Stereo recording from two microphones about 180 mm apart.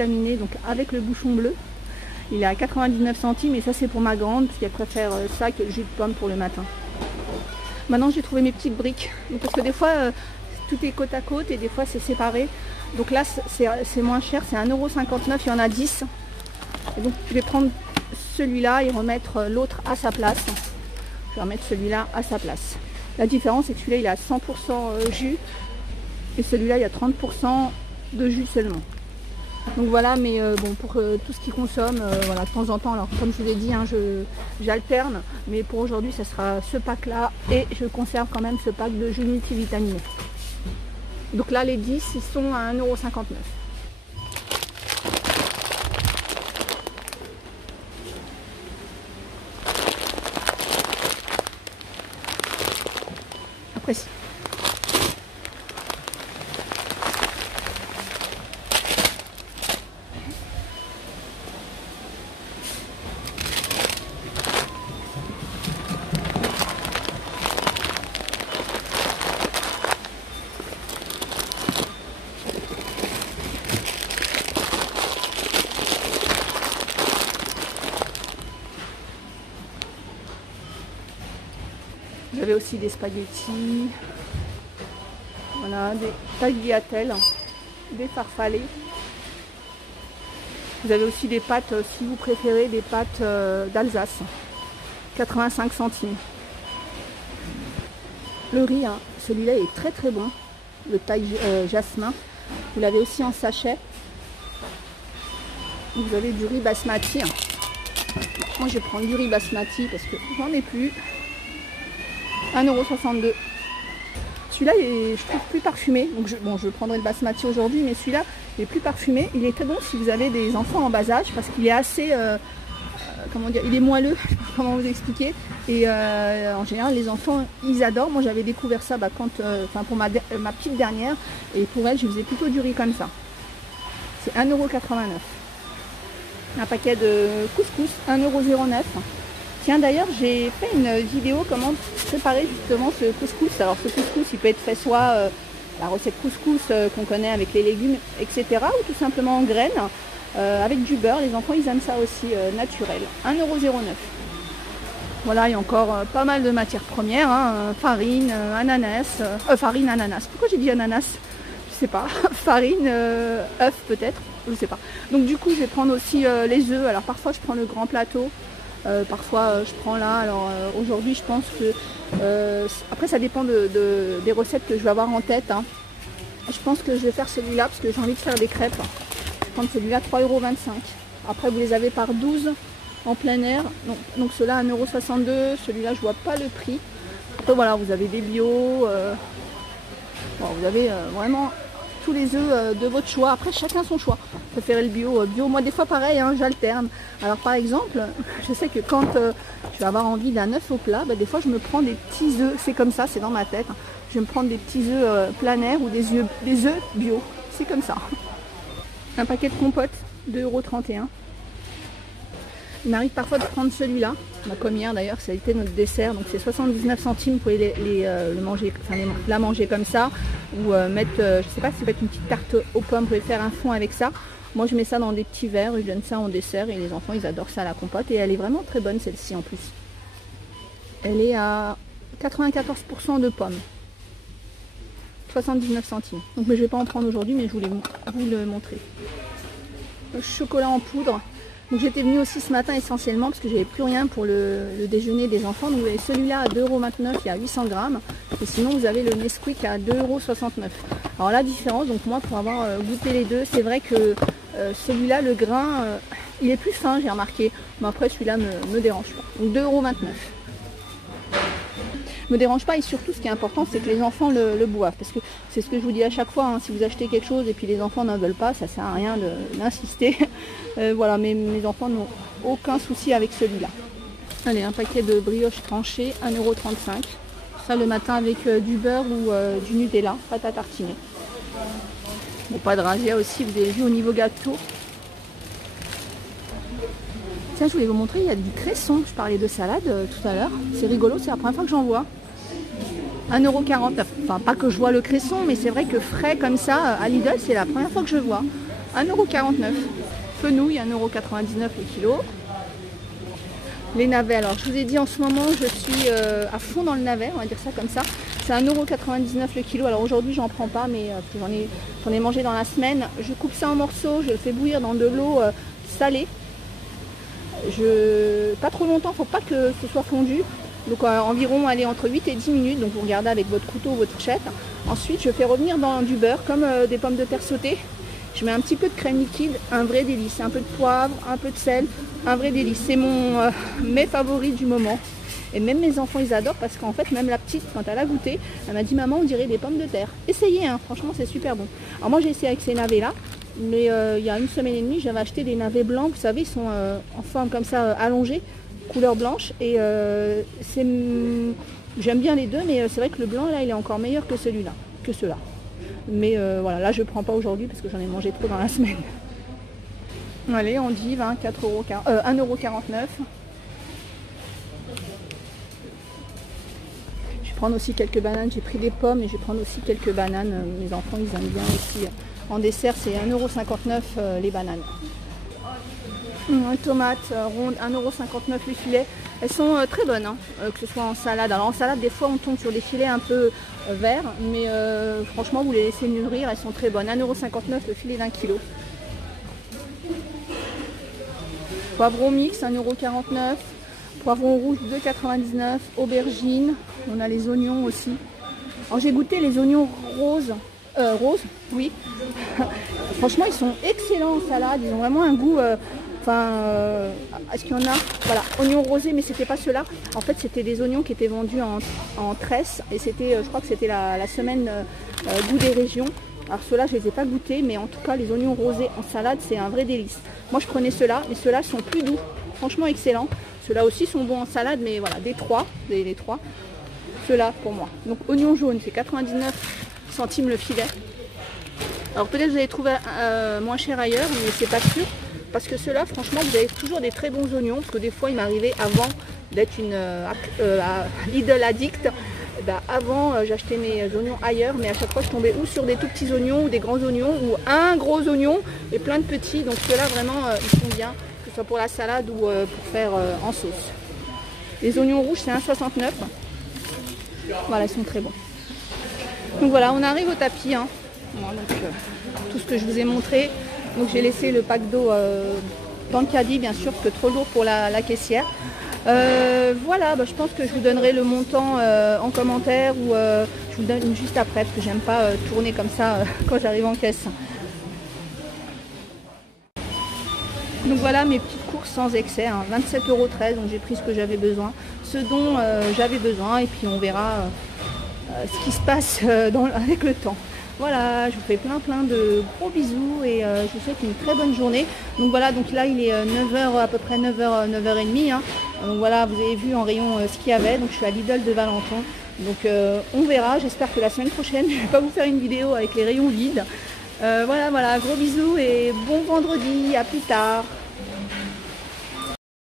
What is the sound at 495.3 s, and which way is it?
Speech, centre (ahead or behind).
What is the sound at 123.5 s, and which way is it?
Speech, 20° right (ahead or behind).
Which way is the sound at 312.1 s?
5° right (ahead or behind).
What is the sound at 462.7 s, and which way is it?
Speech, centre (ahead or behind).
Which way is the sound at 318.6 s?
Centre (ahead or behind).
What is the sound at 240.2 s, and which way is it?
Speech, 15° right (ahead or behind).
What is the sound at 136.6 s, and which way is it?
Speech, 10° right (ahead or behind).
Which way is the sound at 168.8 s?
20° right (ahead or behind).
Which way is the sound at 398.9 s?
15° right (ahead or behind).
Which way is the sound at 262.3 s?
Centre (ahead or behind).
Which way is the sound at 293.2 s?
10° right (ahead or behind).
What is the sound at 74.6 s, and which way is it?
Crumpling, 30° right (ahead or behind).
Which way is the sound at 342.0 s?
5° right (ahead or behind).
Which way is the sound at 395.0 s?
15° right (ahead or behind).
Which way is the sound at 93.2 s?
15° right (ahead or behind).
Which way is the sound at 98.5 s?
15° right (ahead or behind).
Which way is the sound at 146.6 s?
10° right (ahead or behind).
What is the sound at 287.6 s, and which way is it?
Speech, 15° right (ahead or behind).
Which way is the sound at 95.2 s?
10° right (ahead or behind).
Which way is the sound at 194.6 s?
10° right (ahead or behind).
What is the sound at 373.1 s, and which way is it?
Speech, centre (ahead or behind).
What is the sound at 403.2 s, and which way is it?
A woman's voice, 20° right (ahead or behind).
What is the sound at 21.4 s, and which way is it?
Speech, 5° right (ahead or behind).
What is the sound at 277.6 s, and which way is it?
Speech, centre (ahead or behind).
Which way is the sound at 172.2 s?
25° right (ahead or behind).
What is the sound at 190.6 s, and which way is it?
Speech, 15° right (ahead or behind).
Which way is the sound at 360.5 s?
5° right (ahead or behind).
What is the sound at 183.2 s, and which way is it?
Speech, 30° right (ahead or behind).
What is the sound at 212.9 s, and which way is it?
Speech, 5° right (ahead or behind).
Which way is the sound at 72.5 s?
50° right (ahead or behind).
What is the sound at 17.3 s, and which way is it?
Speech, 5° right (ahead or behind).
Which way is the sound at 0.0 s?
15° right (ahead or behind).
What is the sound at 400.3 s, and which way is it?
Speech, 25° right (ahead or behind).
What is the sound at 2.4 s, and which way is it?
Speech, 10° right (ahead or behind).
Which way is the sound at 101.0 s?
20° right (ahead or behind).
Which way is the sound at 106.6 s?
15° right (ahead or behind).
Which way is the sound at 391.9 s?
15° right (ahead or behind).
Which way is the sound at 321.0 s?
Centre (ahead or behind).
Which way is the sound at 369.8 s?
10° right (ahead or behind).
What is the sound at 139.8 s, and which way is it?
Speech, 5° right (ahead or behind).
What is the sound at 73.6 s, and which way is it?
Crushing, 50° right (ahead or behind).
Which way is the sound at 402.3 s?
5° right (ahead or behind).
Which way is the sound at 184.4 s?
15° right (ahead or behind).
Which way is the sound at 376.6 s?
15° right (ahead or behind).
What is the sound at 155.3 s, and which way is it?
Speech, 10° right (ahead or behind).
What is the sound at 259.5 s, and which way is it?
Speech, centre (ahead or behind).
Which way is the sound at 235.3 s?
5° right (ahead or behind).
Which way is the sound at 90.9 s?
5° right (ahead or behind).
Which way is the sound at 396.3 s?
20° right (ahead or behind).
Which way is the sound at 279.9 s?
Centre (ahead or behind).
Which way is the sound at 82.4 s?
10° right (ahead or behind).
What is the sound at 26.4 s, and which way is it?
Speech, 10° right (ahead or behind).